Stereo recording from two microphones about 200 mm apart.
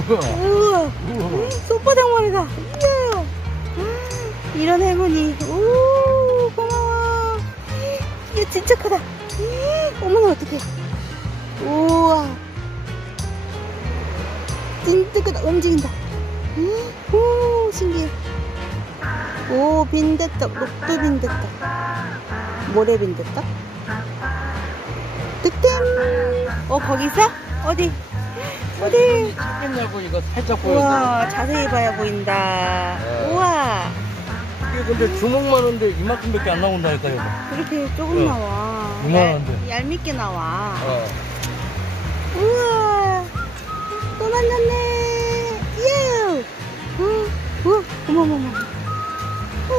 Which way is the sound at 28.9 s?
10° right (ahead or behind).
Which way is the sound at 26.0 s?
Centre (ahead or behind).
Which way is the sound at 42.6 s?
10° right (ahead or behind).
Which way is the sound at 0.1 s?
Centre (ahead or behind).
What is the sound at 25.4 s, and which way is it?
Speech, 15° right (ahead or behind).